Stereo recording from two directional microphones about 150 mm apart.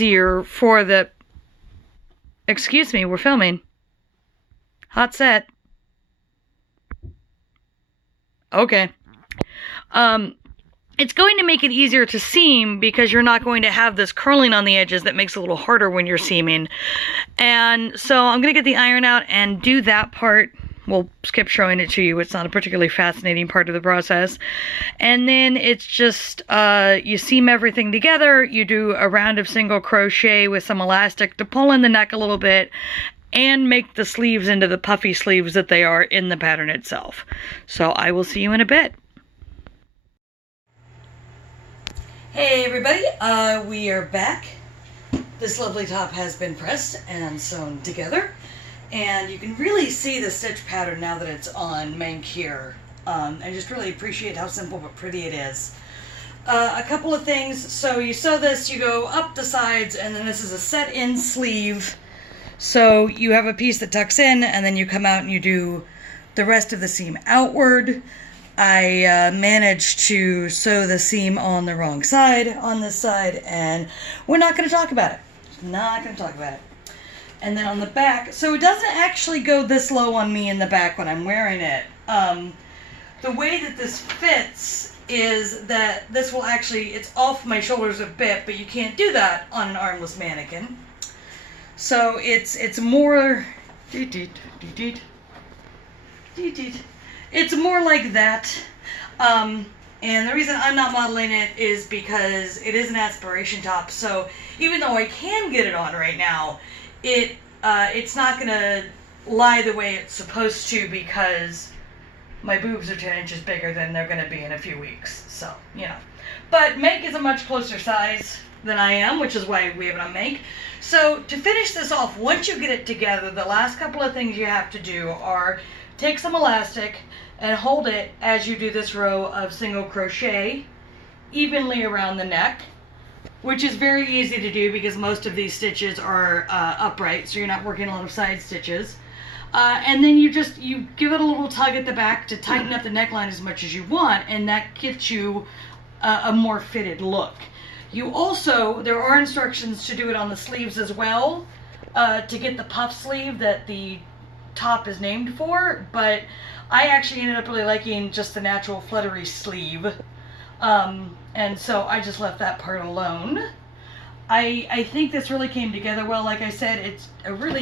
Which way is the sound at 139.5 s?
30° left (ahead or behind).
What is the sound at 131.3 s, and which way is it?
A woman's voice, 15° left (ahead or behind).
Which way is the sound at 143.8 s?
25° left (ahead or behind).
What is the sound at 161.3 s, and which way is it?
A woman's voice, 25° left (ahead or behind).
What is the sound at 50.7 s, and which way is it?
Speech, 30° left (ahead or behind).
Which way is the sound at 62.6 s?
90° left.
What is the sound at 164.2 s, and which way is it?
A woman's voice, 10° left (ahead or behind).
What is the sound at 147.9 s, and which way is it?
A woman's voice, 35° left (ahead or behind).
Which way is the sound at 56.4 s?
30° left (ahead or behind).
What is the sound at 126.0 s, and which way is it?
Speech, 30° left (ahead or behind).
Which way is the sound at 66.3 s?
65° left (ahead or behind).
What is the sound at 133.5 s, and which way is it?
Speech, 40° left (ahead or behind).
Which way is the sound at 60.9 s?
45° left (ahead or behind).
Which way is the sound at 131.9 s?
30° left (ahead or behind).